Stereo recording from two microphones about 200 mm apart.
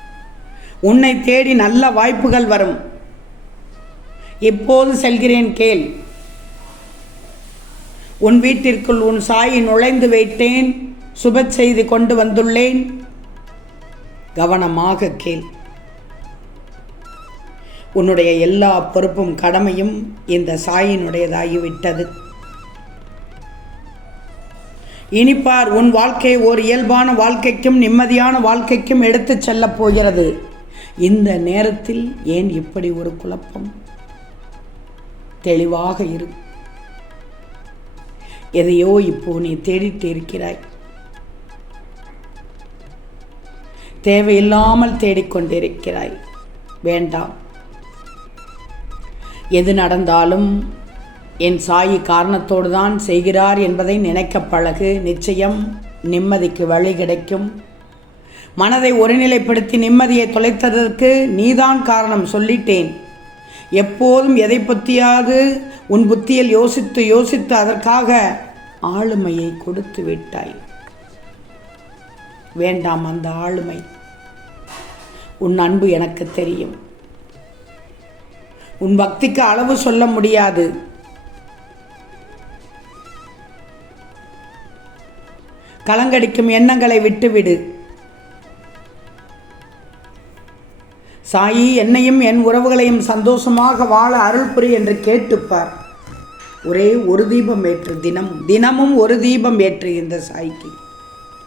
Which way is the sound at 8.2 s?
35° left (ahead or behind).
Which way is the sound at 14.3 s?
30° left (ahead or behind).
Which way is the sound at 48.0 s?
Centre (ahead or behind).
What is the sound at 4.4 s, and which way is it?
Speech, 30° left (ahead or behind).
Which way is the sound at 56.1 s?
25° left (ahead or behind).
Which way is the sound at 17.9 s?
35° left (ahead or behind).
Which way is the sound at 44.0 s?
30° left (ahead or behind).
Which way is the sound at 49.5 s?
30° left (ahead or behind).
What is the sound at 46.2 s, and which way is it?
Music, centre (ahead or behind).